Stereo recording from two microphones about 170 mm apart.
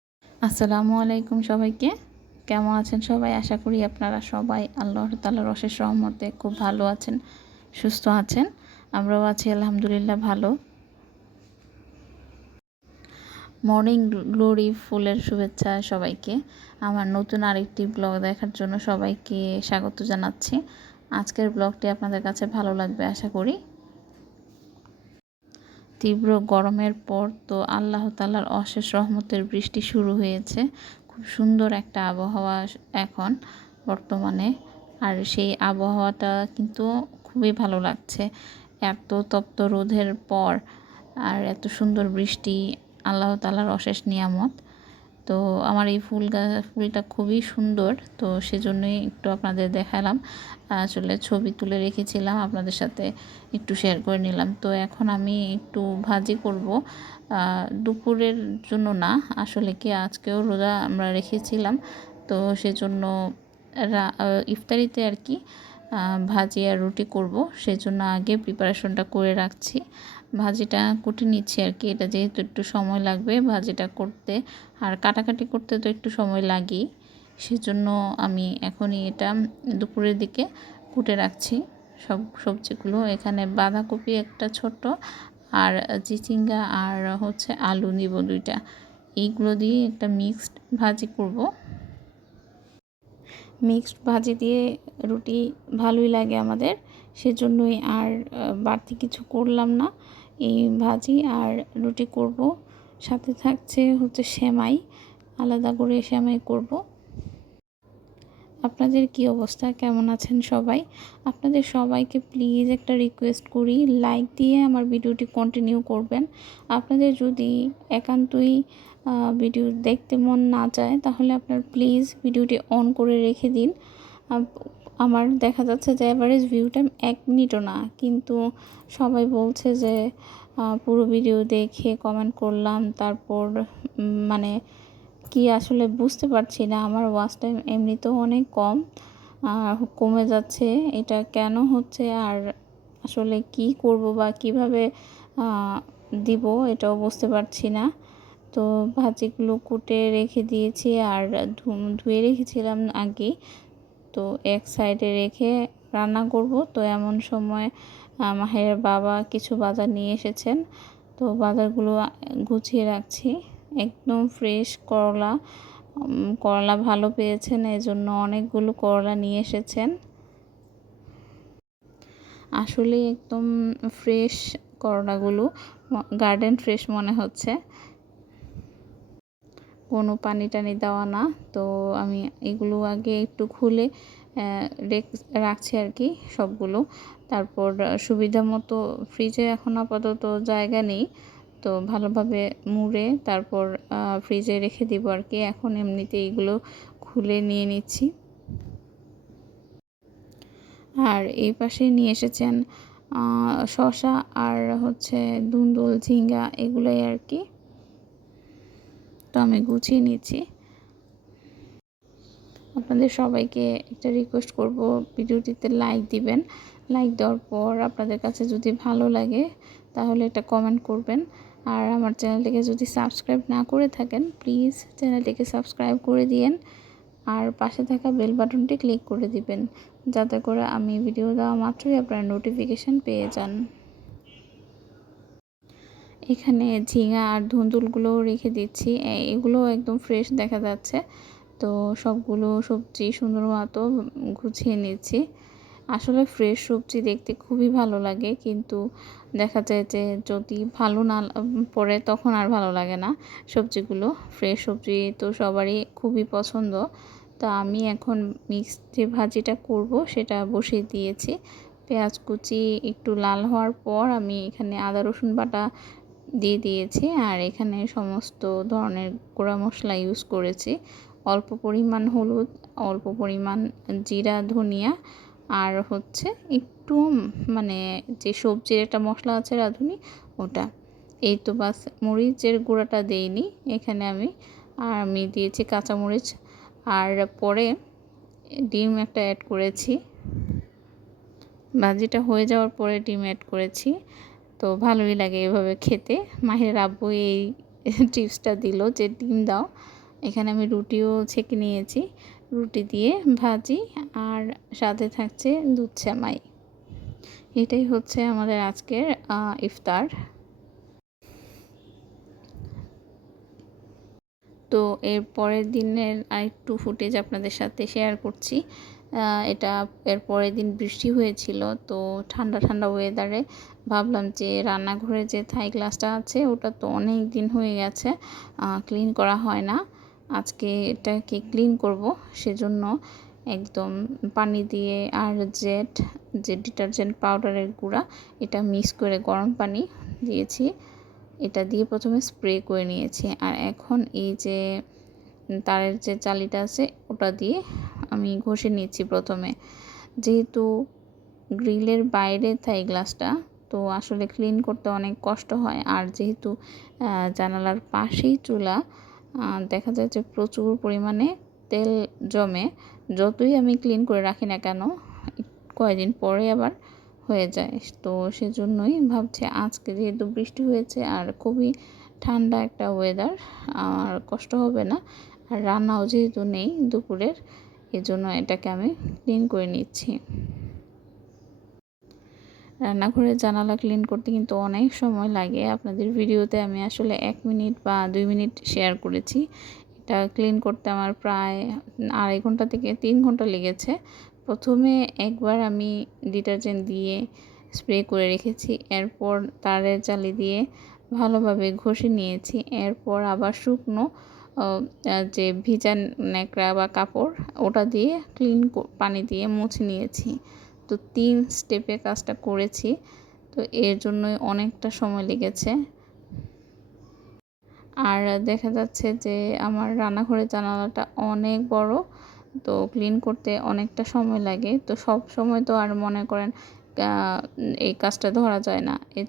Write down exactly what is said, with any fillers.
আসসালামু আলাইকুম সবাইকে। কেমন আছেন সবাই? আশা করি আপনারা সবাই আল্লাহর তাআলার অশেষ রহমতে খুব ভালো আছেন, সুস্থ আছেন। আমরাও আছি আলহামদুলিল্লাহ ভালো। মর্নিং গ্লোরি ফুলের শুভেচ্ছা সবাইকে। আমার নতুন আরেকটি ব্লগ দেখার জন্য সবাইকে স্বাগত জানাচ্ছি। আজকের ব্লগটি আপনাদের কাছে ভালো লাগবে আশা করি। তীব্র গরমের পর তো আল্লাহ তাআলার অশেষ রহমতের বৃষ্টি শুরু হয়েছে। খুব সুন্দর একটা আবহাওয়া এখন বর্তমানে, আর সেই আবহাওয়াটা কিন্তু খুবই ভালো লাগছে। এত তপ্ত রোদের পর আর এত সুন্দর বৃষ্টি আল্লাহ তাআলার অশেষ নিয়ামত। তো আমার এই ফুল গাছ ফুলটা খুবই সুন্দর, তো সেজন্যই একটু আপনাদের দেখালাম। আসলে ছবি তুলে রেখেছিলাম, আপনাদের সাথে একটু শেয়ার করে নিলাম। তো এখন আমি একটু ভাজি করব, দুপুরের জন্য না, আসলে কি আজকেও রোজা আমরা রেখেছিলাম, তো সেজন্য ইফতারিতে আর কি ভাজি আর রুটি করব, সেজন্য আগে প্রিপারেশনটা করে রাখছি। ভাজিটা কুটে নিচ্ছি আর কি, এটা যেহেতু একটু সময় লাগবে ভাজিটা করতে, আর কাটাকাটি করতে তো একটু সময় লাগেই, সেজন্য আমি এখনই এটা দুপুরের দিকে কুটে রাখছি সব সবজিগুলো। এখানে বাঁধাকপি একটা ছোট, আর চিচিঙ্গা আর হচ্ছে আলু নিব দুইটা, এইগুলো দিয়ে একটা মিক্সড ভাজি করব। মিক্সড ভাজি দিয়ে রুটি ভালোই লাগে আমাদের, সেজন্যই আর বাড়তি কিছু করলাম না, এই ভাজি আর রুটি করব। সাথে থাকছে হচ্ছে সেমাই, আলাদা করে সেমাই করব। আপনাদের কি অবস্থা, কেমন আছেন সবাই? আপনাদের সবাইকে প্লিজ একটা রিকোয়েস্ট করি, লাইক দিয়ে আমার ভিডিওটি কন্টিনিউ করবেন। আপনাদের যদি একান্তই ভিডিও দেখতে মন না চায় তাহলে আপনার প্লিজ ভিডিওটি অন করে রেখে দিন। আমার দেখা যাচ্ছে যে অ্যাভারেজ ভিউ টাইম এক মিনিটও না, কিন্তু সবাই বলছে যে পুরো ভিডিও দেখে কমেন্ট করলাম, তারপর মানে কি আসলে বুঝতে পারছি না। আমার ওয়াচ টাইম এমনিতেও অনেক কম, কমে যাচ্ছে, এটা কেন হচ্ছে আর আসলে কি করব বা কিভাবে দিব এটাও বুঝতে পারছি না। তো ভাজিগুলো কুটে রেখে দিয়েছি আর ধুয়ে রেখেছিলাম আগে, তো এক সাইডে রেখে রান্না করব। তো এমন সময় মাহের বাবা কিছু বাজার নিয়ে এসেছেন, তো বাজারগুলো গুছিয়ে রাখছি। একদম ফ্রেশ করলা, করলা ভালো পেয়েছেন, এই জন্য অনেকগুলো করলা নিয়ে এসেছেন। আসলে একদম ফ্রেশ করলাগুলো, গার্ডেন ফ্রেশ মনে হচ্ছে, কোনো পানি টানি দেওয়া না। তো আমি এগুলো আগে একটু খুলে রাখছি আর কি সবগুলো, তারপর সুবিধা মতো ফ্রিজে এখন আপাতত জায়গা নেই, তো ভালোভাবে মুড়ে তারপর ফ্রিজে রেখে দিব আর কি। এখন এমনিতে এইগুলো খুলে নিয়ে নিচ্ছি। আর এই পাশে নিয়ে এসেছেন শসা আর হচ্ছে দুন্দুল, ঝিঙ্গা, এগুলোই আর কি। তো আমি গুছিয়ে নিচ্ছি। আপনাদের সবাইকে একটা রিকোয়েস্ট করব, ভিডিওটিতে লাইক দিবেন। লাইক দেওয়ার পর আপনাদের কাছে যদি ভালো লাগে তাহলে এটা কমেন্ট করবেন। আর আমার চ্যানেলটিকে যদি সাবস্ক্রাইব না করে থাকেন প্লিজ চ্যানেলটিকে সাবস্ক্রাইব করে দিয়েন। আর পাশে থাকা বেল বাটনটি ক্লিক করে দিবেন, যাতে করে আমি ভিডিও দেওয়া মাত্রই আপনারা নোটিফিকেশান পেয়ে যান। এখানে ঝিঙা আর ধুন্দুলগুলোও রেখে দিচ্ছি, এগুলো একদম ফ্রেশ দেখা যাচ্ছে। তো সবগুলো সবজি সুন্দর মতো গুছিয়ে নিচ্ছি। আসলে ফ্রেশ সবজি দেখতে খুবই ভালো লাগে, কিন্তু দেখা যায় যে যদি ভালো না পড়ে তখন আর ভালো লাগে না সবজিগুলো। ফ্রেশ সবজি তো সবারই খুবই পছন্দ। তো আমি এখন মিক্স যে ভাজিটা করব সেটা বসিয়ে দিয়েছি। পেঁয়াজ কুচি একটু লাল হওয়ার পর আমি এখানে আদা রসুন বাটা দিয়ে দিয়েছি, আর এখানে সমস্ত ধরনের গুঁড়া মশলা ইউজ করেছি। অল্প পরিমাণ হলুদ, অল্প পরিমাণ জিরা ধনিয়া, আর হচ্ছে একটু মানে যে সবজির একটা মশলা আছে রাঁধুনি ওটা। এই তো বাস, মরিচের গুঁড়াটা দেইনি এখানে আমি, আর আমি দিয়েছি কাঁচামরিচ, আর পরে ডিম একটা অ্যাড করেছি। ভাজিটা হয়ে যাওয়ার পরে ডিম অ্যাড করেছি। তো ভালোই লাগে এভাবে খেতে। মাহিরের আব্বু এই টিপসটা দিল যে ডিম দাও। এখানে আমি রুটিও ছেঁকে নিয়েছি, রুটি দিয়ে ভাজি আর সাথে থাকছে দুধ সেমাই। এটাই হচ্ছে আমাদের আজকের ইফতার। তো এর পরের দিনের আরেকটু ফুটেজ আপনাদের সাথে শেয়ার করছি। এটা এর পরের দিন বৃষ্টি হয়েছিল, তো ঠান্ডা ঠান্ডা ওয়েদারে ভাবলাম যে রান্নাঘরে যে থাই গ্লাসটা আছে ওটা তো অনেক দিন হয়ে গেছে ক্লিন করা হয় না, আজকে এটাকে ক্লিন করব। সেজন্য একদম পানি দিয়ে আর জেট যে ডিটারজেন্ট পাউডারের গুঁড়া এটা মিক্স করে গরম পানি দিয়েছি, এটা দিয়ে প্রথমে স্প্রে করে নিয়েছি। আর এখন এই যে তারের যে চালিটা আছে ওটা দিয়ে আমি ঘষে নিচ্ছি প্রথমে। যেহেতু গ্রিলের বাইরে থাই গ্লাসটা, তো আসলে ক্লিন করতে অনেক কষ্ট হয়। আর যেহেতু জানালার পাশেই চুলা, দেখা যায় যে প্রচুর পরিমাণে তেল জমে। যতই আমি ক্লিন করে রাখি না কেন, কয়েকদিন পরে আবার হয়ে যায়। তো সেজন্যই ভাবছি আজকে যেহেতু বৃষ্টি হয়েছে আর খুবই ঠান্ডা একটা ওয়েদার, আর কষ্ট হবে না। আর রান্নাও যেহেতু নেই দুপুরের, এজন্য এটাকে আমি ক্লিন করে নিচ্ছি। রান্নাঘরের জানালা ক্লিন করতে কিন্তু অনেক সময় লাগে। আপনাদের ভিডিওতে আমি আসলে এক মিনিট বা দুই মিনিট শেয়ার করেছি। এটা ক্লিন করতে আমার প্রায় আড়াই ঘন্টা থেকে তিন ঘন্টা লেগেছে। প্রথমে একবার আমি ডিটারজেন্ট দিয়ে স্প্রে করে রেখেছি, এরপর তারের চালি দিয়ে ভালোভাবে ঘষে নিয়েছি। এরপর আবার শুকনো যে ভিজা ন্যাকড়া বা কাপড় ওটা দিয়ে ক্লিন পানি দিয়ে মুছে নিয়েছি। তো তিন স্টেপে কাজটা করেছি, তো এর জন্যই অনেকটা সময় লেগেছে। আর দেখা যাচ্ছে যে আমার রান্নাঘরের জানালাটা অনেক বড়, তো ক্লিন করতে অনেকটা সময় লাগে। তো সব সময় তো আর মনে করেন এই কাজটা ধরা যায় না, এই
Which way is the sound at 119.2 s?
30° right (ahead or behind).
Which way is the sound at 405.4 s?
25° right (ahead or behind).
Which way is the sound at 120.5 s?
30° right (ahead or behind).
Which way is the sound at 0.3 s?
35° right (ahead or behind).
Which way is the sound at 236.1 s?
30° right (ahead or behind).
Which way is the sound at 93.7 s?
15° right (ahead or behind).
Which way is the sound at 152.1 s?
25° right (ahead or behind).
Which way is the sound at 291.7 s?
40° right (ahead or behind).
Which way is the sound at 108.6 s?
35° right (ahead or behind).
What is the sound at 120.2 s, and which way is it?
A woman's voice, 20° right (ahead or behind).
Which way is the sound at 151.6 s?
10° right (ahead or behind).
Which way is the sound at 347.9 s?
10° right (ahead or behind).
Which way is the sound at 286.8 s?
25° right (ahead or behind).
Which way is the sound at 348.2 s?
25° right (ahead or behind).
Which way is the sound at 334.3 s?
25° right (ahead or behind).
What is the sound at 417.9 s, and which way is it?
A woman's voice, 35° right (ahead or behind).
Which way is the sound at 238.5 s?
25° right (ahead or behind).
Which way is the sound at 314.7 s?
35° right (ahead or behind).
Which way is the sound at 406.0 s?
10° right (ahead or behind).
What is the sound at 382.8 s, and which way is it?
A woman's voice, 45° right (ahead or behind).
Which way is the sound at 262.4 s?
25° right (ahead or behind).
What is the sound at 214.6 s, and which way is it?
A woman's voice, 20° right (ahead or behind).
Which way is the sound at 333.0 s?
25° right (ahead or behind).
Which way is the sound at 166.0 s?
15° right (ahead or behind).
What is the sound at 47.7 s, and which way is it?
A woman's voice, 30° right (ahead or behind).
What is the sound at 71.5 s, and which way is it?
A woman's voice, 30° right (ahead or behind).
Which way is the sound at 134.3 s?
20° right (ahead or behind).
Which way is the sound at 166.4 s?
25° right (ahead or behind).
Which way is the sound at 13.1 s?
45° right (ahead or behind).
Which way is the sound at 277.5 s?
25° right (ahead or behind).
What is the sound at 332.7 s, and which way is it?
Speech, 10° right (ahead or behind).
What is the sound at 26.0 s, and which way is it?
A woman's voice, 40° right (ahead or behind).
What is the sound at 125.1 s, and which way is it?
A woman's voice, 20° right (ahead or behind).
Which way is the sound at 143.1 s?
20° right (ahead or behind).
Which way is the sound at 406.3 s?
30° right (ahead or behind).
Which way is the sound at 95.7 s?
25° right (ahead or behind).